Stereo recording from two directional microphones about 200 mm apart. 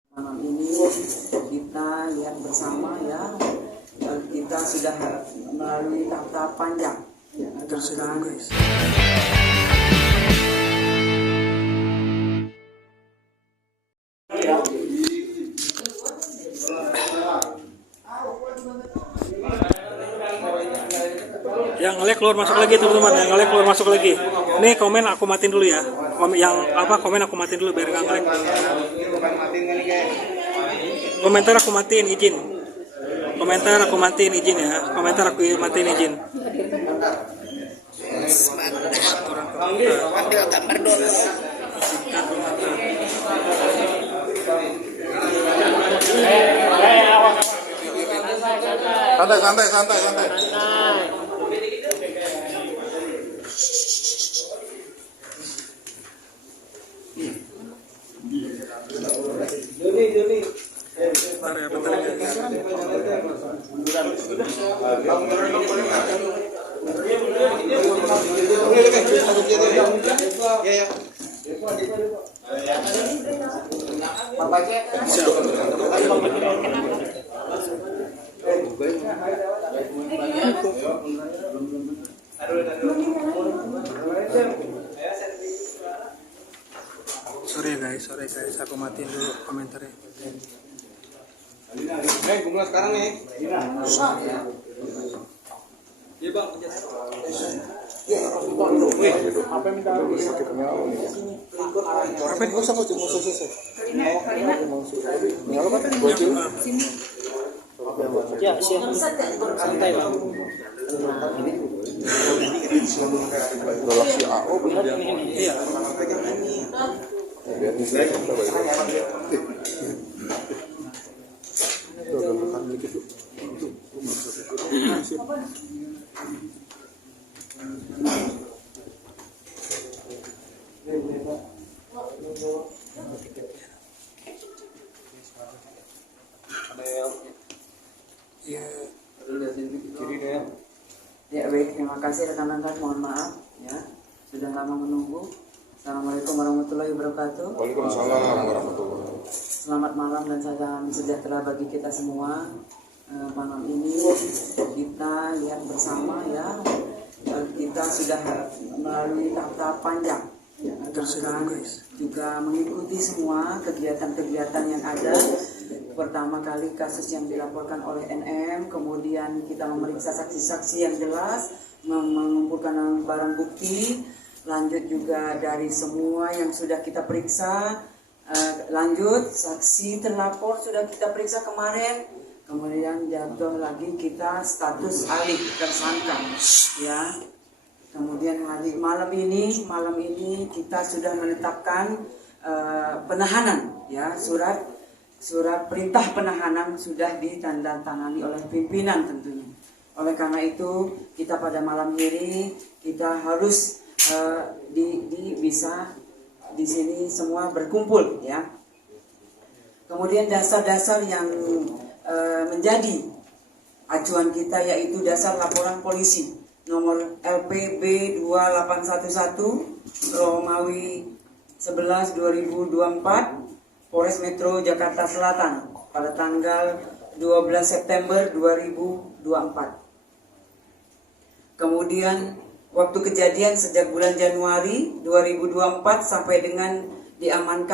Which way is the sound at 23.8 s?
5° right (ahead or behind).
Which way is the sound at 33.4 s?
Centre (ahead or behind).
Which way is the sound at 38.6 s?
55° left (ahead or behind).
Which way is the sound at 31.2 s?
5° right (ahead or behind).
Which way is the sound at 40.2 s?
55° left (ahead or behind).